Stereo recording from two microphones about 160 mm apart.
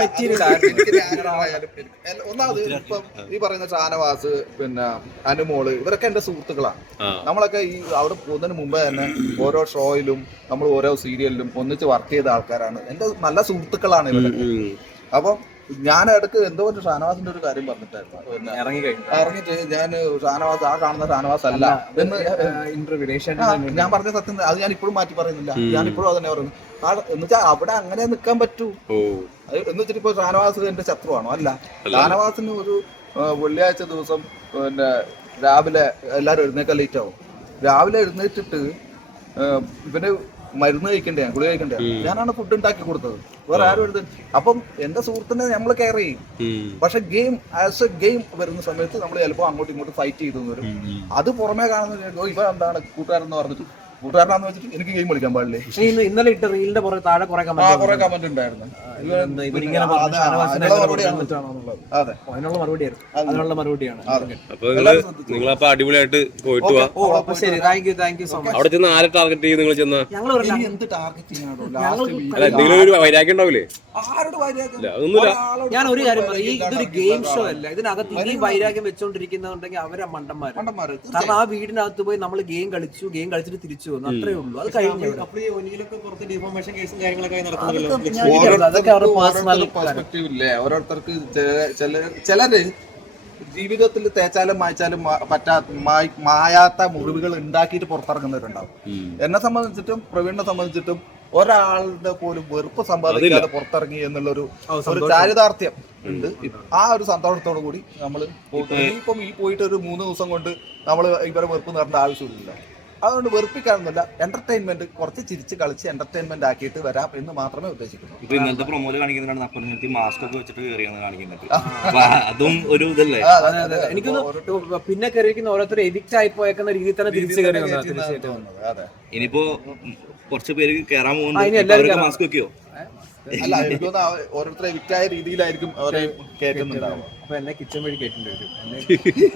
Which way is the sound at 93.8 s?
30° right (ahead or behind).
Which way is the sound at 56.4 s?
20° left (ahead or behind).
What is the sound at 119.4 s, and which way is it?
A man's voice, 90° right.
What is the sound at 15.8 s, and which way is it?
A man's voice, 40° right (ahead or behind).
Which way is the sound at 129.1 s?
85° right.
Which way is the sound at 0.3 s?
15° right (ahead or behind).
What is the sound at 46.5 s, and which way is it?
A man's voice, 45° right (ahead or behind).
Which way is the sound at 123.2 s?
30° right (ahead or behind).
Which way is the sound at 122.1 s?
75° right (ahead or behind).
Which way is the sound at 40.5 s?
40° right (ahead or behind).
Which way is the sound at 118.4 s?
85° right.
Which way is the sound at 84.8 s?
90° right.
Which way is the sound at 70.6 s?
30° right (ahead or behind).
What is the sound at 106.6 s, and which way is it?
A man's voice, 25° right (ahead or behind).